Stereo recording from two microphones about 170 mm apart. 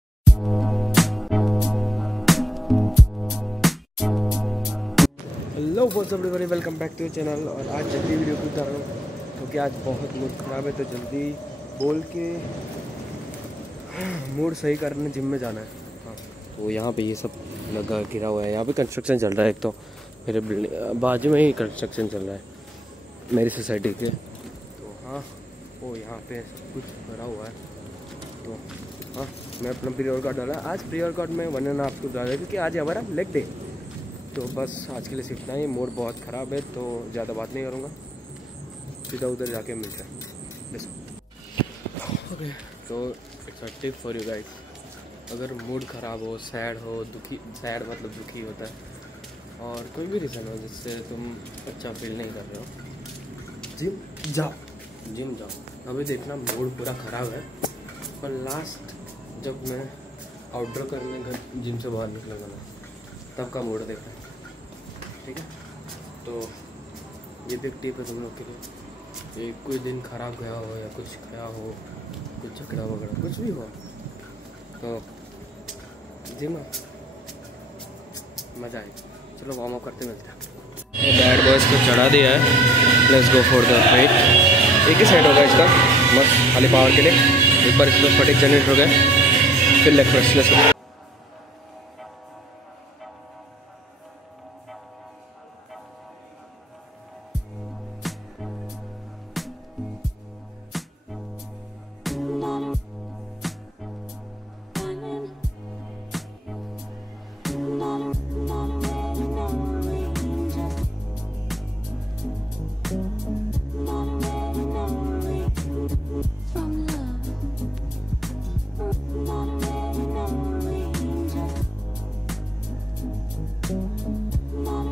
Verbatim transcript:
Hello what's up everybody, welcome back to channel. और आज जल्दी वीडियो क्यों कर रहा हूँ क्योंकि आज बहुत मूड ख़राब है, तो जल्दी बोल के मूड सही करने जिम में जाना है। हाँ, तो यहाँ पे ये सब लगा गिरा हुआ है। यहाँ पे कंस्ट्रक्शन चल रहा है। एक तो मेरे बिल्डिंग बाजू में ही कंस्ट्रक्शन चल रहा है मेरी सोसाइटी के। तो हाँ, वो यहाँ पे सब कुछ भरा हुआ है। तो हाँ, मैं अपना प्री वर्कआउट डाला। आज प्री वर्कआउट में वन एंड हाफ को डाला क्योंकि आज हमारा लेग डे। तो बस आज के लिए सिर्फ इतना ही। मूड बहुत ख़राब है तो ज़्यादा बात नहीं करूँगा, सीधा उधर जाके मिलता है। ओके, तो it's a tip for you guys. अगर मूड ख़राब हो, सैड हो, दुखी, सैड मतलब दुखी होता है और कोई भी रीज़न हो जिससे तुम अच्छा फील नहीं कर रहे हो, जिम जाओ, जिम जाओ। अभी देखना मूड पूरा ख़राब है, पर लास्ट जब मैं आउटडोर करने घर जिम से बाहर निकलूँगा ना, तब का मूड देखना है, ठीक है। तो ये भी एक टिप है तुम लोग के लिए। ये कोई दिन ख़राब गया हो या कुछ गया हो, कुछ झगड़ा वगैरह कुछ भी हो, तो जिम मज़ा आए। चलो वार्म अप करते मिलते हैं। बैड बॉयज़ को चढ़ा दिया है, let's go for the fight. एक ही साइड होगा इसका, मस्त खाली पावर के लिए। एक बार इसमें फटिक जनरेट हो गया, फिर लेग प्रेस। Let's go.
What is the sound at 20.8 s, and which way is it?
Speech, 10° right (ahead or behind).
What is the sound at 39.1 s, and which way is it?
Speech, 10° left (ahead or behind).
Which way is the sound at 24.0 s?
15° left (ahead or behind).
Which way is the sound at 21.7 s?
5° left (ahead or behind).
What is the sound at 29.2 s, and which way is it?
Speech, centre (ahead or behind).